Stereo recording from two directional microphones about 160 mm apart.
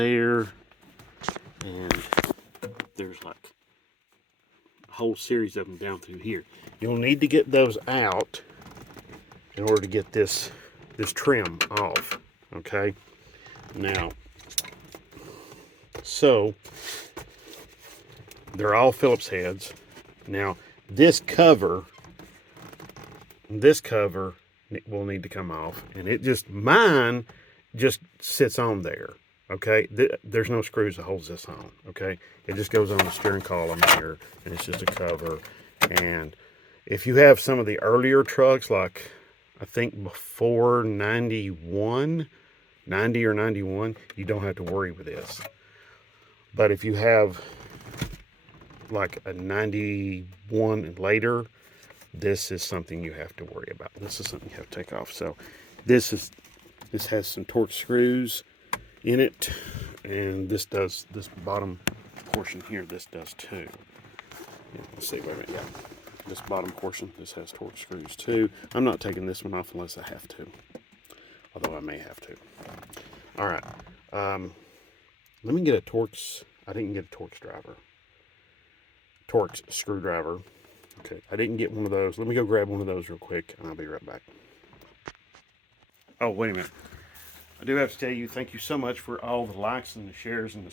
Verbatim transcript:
there, and there's like a whole series of them down through here. You'll need to get those out in order to get this this trim off. Okay, now so they're all Phillips heads. Now this cover this cover will need to come off, and it just mine just sits on there. Okay, there's no screws that holds this on. Okay, it just goes on the steering column here, and it's just a cover. And if you have some of the earlier trucks, like I think before ninety-one, ninety or ninety-one, you don't have to worry with this. But if you have like a ninety-one and later, this is something you have to worry about. This is something you have to take off. So this is this has some Torx screws in it, and this does this bottom portion here. This does too. Yeah, let's see. Wait a minute. Yeah, this bottom portion. This has Torx screws too. I'm not taking this one off unless I have to. Although I may have to. All right. Um, let me get a Torx. I didn't get a Torx driver. Torx screwdriver. Okay, I didn't get one of those. Let me go grab one of those real quick, and I'll be right back. Oh, wait a minute. I do have to tell you, thank you so much for all the likes and the shares and the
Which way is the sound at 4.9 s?
40° left (ahead or behind).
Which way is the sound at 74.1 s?
25° left (ahead or behind).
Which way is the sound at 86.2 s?
10° left (ahead or behind).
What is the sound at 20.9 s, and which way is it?
Speech, 30° right (ahead or behind).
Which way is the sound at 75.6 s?
35° left (ahead or behind).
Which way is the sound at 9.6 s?
25° right (ahead or behind).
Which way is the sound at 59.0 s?
55° left (ahead or behind).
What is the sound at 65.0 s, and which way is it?
Speech, 45° left (ahead or behind).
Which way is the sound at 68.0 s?
30° left (ahead or behind).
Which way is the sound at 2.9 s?
40° left (ahead or behind).